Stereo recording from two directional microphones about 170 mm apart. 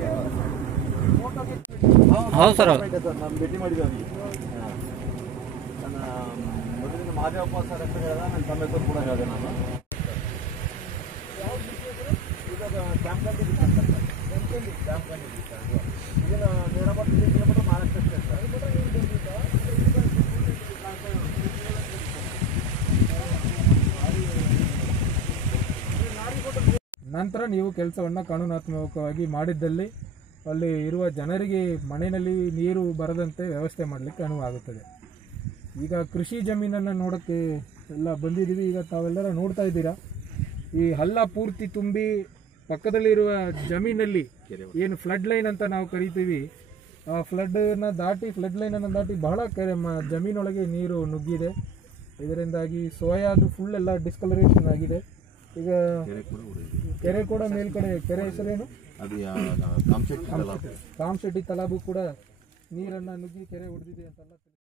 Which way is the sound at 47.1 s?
40° left (ahead or behind).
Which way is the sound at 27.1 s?
25° left (ahead or behind).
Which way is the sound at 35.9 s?
25° left (ahead or behind).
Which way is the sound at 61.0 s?
25° left (ahead or behind).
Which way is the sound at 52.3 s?
25° left (ahead or behind).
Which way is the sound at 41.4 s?
70° left (ahead or behind).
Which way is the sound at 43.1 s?
75° left (ahead or behind).